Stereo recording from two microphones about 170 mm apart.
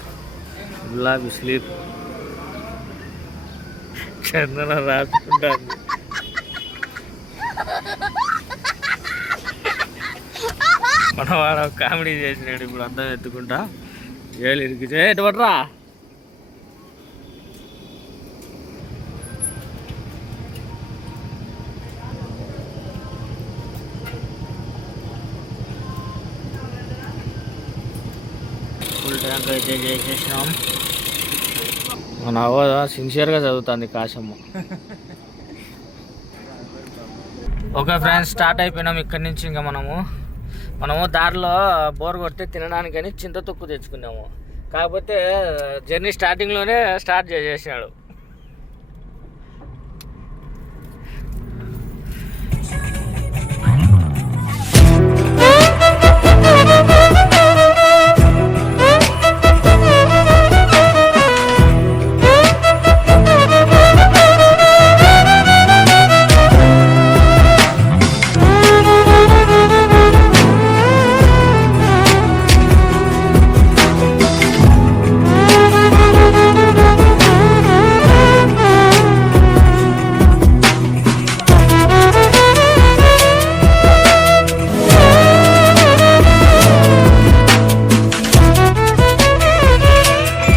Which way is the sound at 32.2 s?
5° left (ahead or behind).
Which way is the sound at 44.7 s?
20° left (ahead or behind).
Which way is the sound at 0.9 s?
15° right (ahead or behind).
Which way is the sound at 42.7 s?
Centre (ahead or behind).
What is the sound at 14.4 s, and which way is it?
Speech, 5° left (ahead or behind).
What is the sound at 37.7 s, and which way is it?
Speech, 5° left (ahead or behind).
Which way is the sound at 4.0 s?
5° right (ahead or behind).